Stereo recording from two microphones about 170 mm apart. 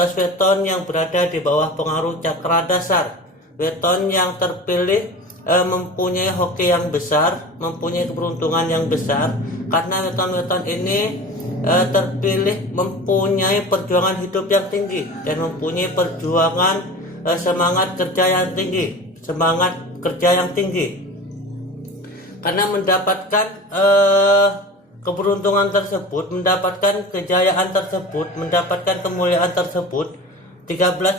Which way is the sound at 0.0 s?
50° left (ahead or behind).